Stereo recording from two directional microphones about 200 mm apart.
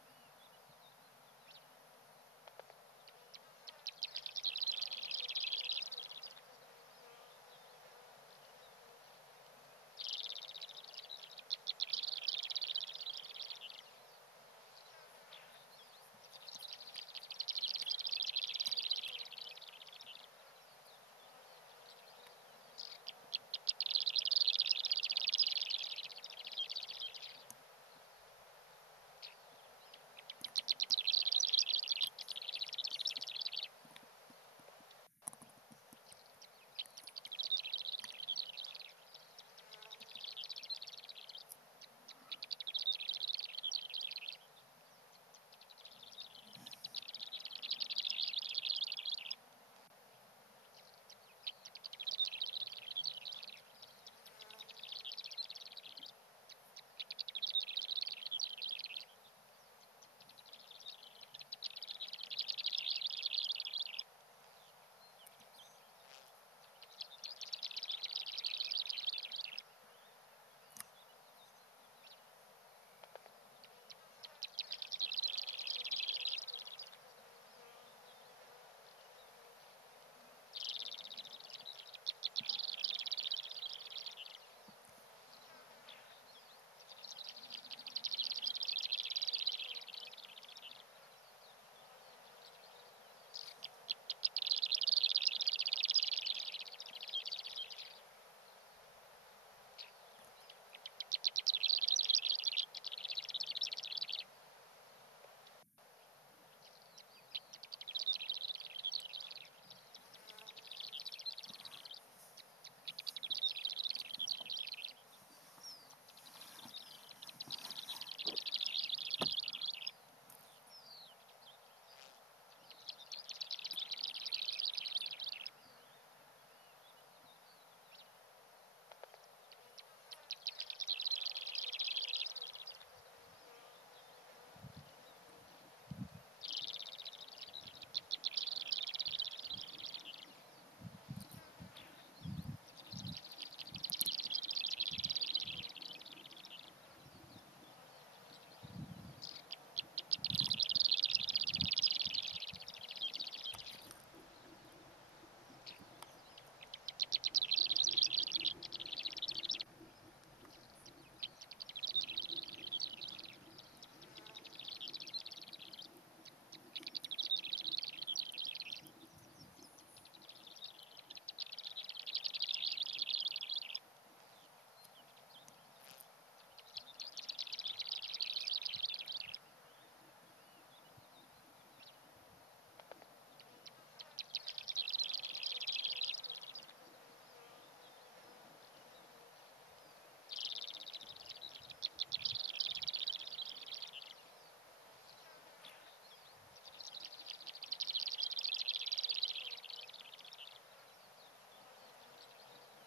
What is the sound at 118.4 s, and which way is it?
Chirp, 30° right (ahead or behind).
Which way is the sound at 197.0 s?
40° right (ahead or behind).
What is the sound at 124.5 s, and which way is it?
Chirp, 50° right (ahead or behind).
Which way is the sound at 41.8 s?
55° right (ahead or behind).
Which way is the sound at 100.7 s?
45° right (ahead or behind).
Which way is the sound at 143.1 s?
40° right (ahead or behind).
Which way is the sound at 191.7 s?
60° right (ahead or behind).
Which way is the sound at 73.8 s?
45° right (ahead or behind).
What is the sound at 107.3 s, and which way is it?
Bird, 45° right (ahead or behind).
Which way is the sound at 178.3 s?
50° right (ahead or behind).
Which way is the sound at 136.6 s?
30° left (ahead or behind).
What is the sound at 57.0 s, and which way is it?
Bird, 55° right (ahead or behind).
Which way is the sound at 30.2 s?
45° right (ahead or behind).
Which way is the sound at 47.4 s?
30° right (ahead or behind).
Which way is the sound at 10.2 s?
30° left (ahead or behind).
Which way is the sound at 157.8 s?
40° right (ahead or behind).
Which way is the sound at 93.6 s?
35° right (ahead or behind).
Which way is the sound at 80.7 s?
30° left (ahead or behind).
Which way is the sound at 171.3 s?
5° left (ahead or behind).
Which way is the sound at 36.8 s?
45° right (ahead or behind).